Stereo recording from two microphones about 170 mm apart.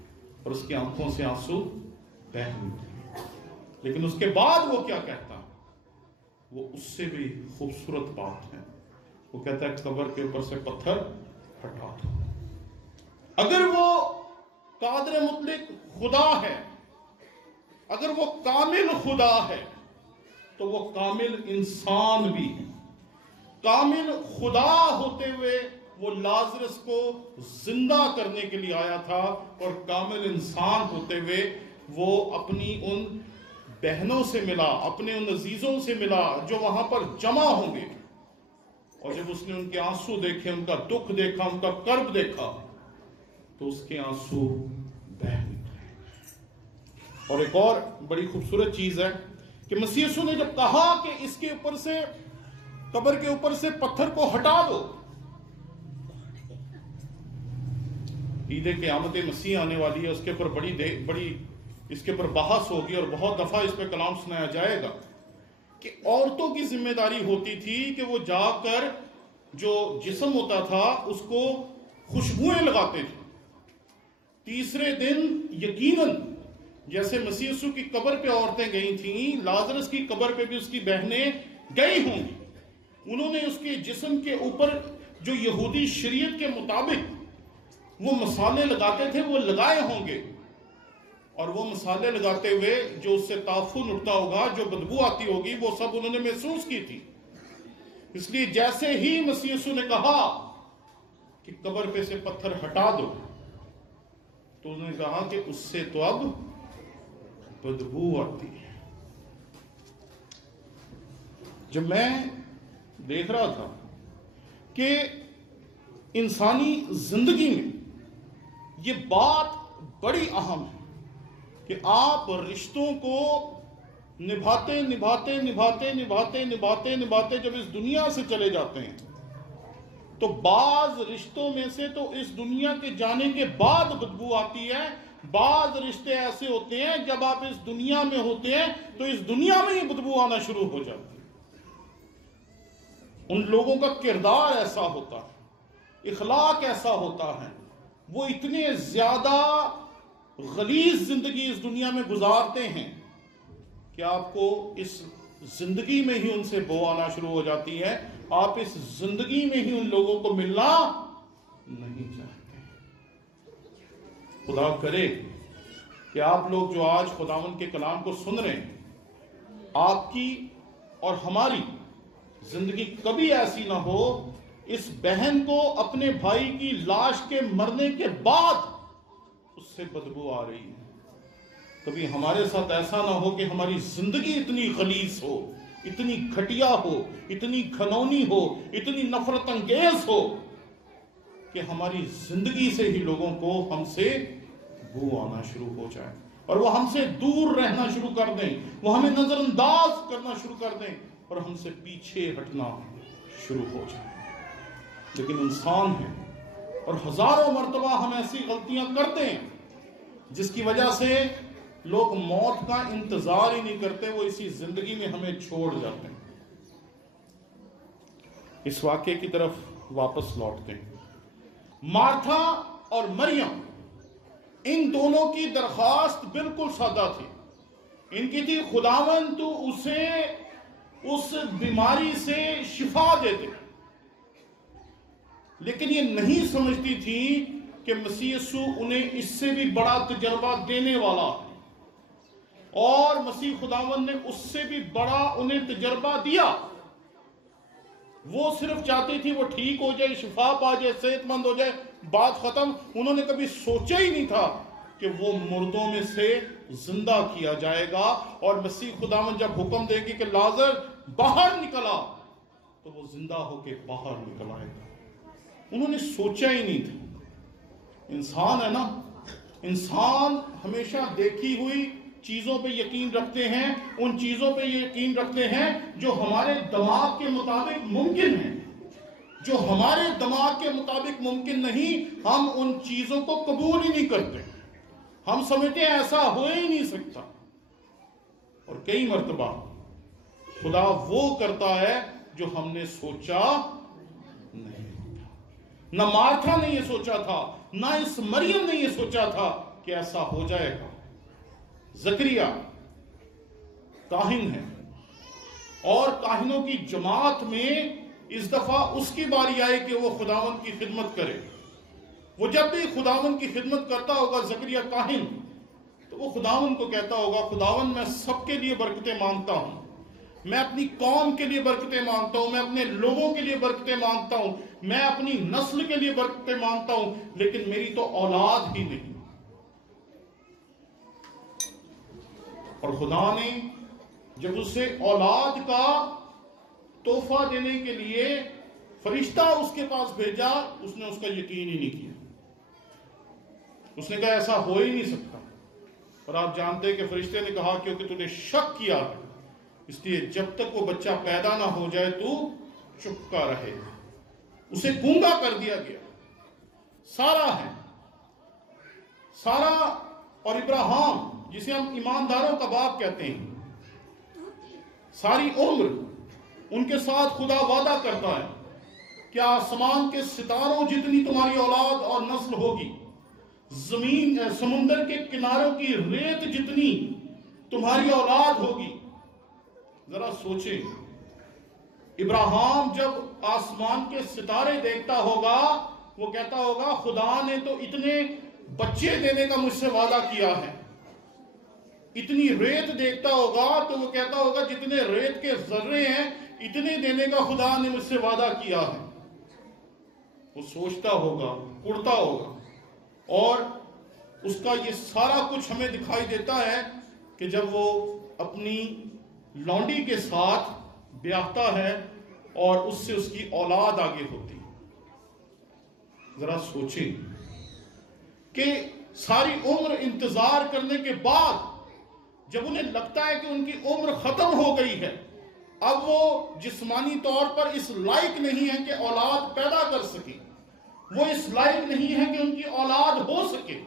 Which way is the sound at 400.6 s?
50° left (ahead or behind).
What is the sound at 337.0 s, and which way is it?
A man's voice, 50° left (ahead or behind).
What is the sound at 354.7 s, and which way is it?
A man's voice, 50° left (ahead or behind).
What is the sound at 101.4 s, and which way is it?
Speech, 50° left (ahead or behind).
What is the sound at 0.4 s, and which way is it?
Speech, 50° left (ahead or behind).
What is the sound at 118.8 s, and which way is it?
Speech, 40° left (ahead or behind).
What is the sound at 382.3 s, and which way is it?
A man's voice, 50° left (ahead or behind).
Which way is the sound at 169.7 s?
40° left (ahead or behind).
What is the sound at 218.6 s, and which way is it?
A man's voice, 40° left (ahead or behind).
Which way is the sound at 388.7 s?
55° left (ahead or behind).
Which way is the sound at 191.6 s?
40° left (ahead or behind).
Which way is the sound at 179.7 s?
40° left (ahead or behind).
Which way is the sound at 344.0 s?
50° left (ahead or behind).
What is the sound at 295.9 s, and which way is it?
Speech, 45° left (ahead or behind).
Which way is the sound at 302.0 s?
45° left (ahead or behind).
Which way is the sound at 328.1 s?
50° left (ahead or behind).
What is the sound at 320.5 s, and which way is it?
A man's voice, 50° left (ahead or behind).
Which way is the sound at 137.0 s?
40° left (ahead or behind).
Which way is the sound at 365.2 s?
50° left (ahead or behind).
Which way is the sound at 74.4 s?
50° left (ahead or behind).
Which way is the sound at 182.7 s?
40° left (ahead or behind).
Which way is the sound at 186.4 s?
40° left (ahead or behind).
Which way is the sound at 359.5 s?
45° left (ahead or behind).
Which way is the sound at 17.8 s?
50° left (ahead or behind).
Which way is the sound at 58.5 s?
45° left (ahead or behind).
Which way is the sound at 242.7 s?
45° left (ahead or behind).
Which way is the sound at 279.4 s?
50° left (ahead or behind).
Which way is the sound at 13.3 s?
50° left (ahead or behind).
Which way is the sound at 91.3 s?
50° left (ahead or behind).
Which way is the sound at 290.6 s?
45° left (ahead or behind).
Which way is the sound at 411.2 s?
55° left (ahead or behind).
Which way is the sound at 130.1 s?
40° left (ahead or behind).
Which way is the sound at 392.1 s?
50° left (ahead or behind).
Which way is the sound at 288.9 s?
45° left (ahead or behind).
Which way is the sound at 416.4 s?
55° left (ahead or behind).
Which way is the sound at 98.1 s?
50° left (ahead or behind).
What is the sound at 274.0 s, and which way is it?
Speech, 45° left (ahead or behind).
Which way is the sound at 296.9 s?
45° left (ahead or behind).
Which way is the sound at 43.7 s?
45° left (ahead or behind).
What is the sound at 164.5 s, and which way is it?
A man's voice, 40° left (ahead or behind).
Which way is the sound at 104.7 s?
50° left (ahead or behind).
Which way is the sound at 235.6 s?
45° left (ahead or behind).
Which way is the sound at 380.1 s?
45° left (ahead or behind).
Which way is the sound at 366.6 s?
50° left (ahead or behind).